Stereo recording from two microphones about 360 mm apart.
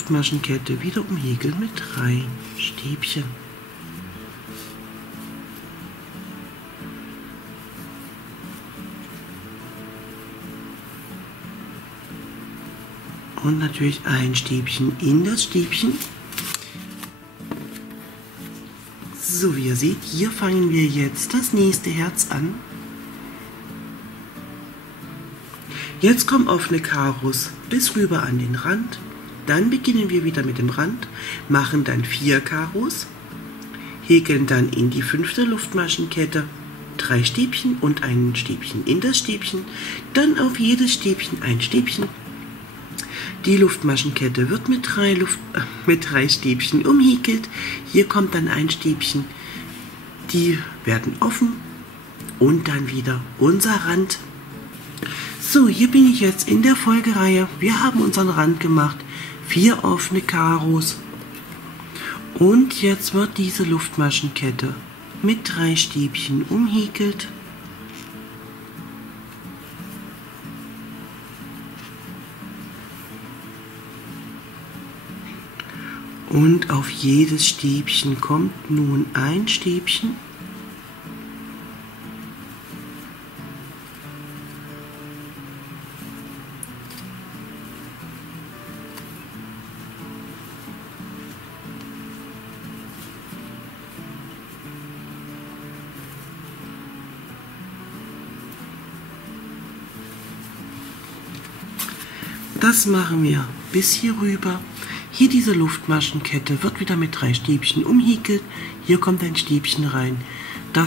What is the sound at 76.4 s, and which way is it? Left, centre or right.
Speech, centre.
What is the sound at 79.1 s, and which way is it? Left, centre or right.
Speech, centre.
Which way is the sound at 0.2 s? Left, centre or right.
Centre.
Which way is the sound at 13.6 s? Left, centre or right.
Centre.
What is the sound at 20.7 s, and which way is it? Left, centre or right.
Speech, centre.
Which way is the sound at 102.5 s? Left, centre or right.
Centre.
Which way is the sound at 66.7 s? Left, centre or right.
Centre.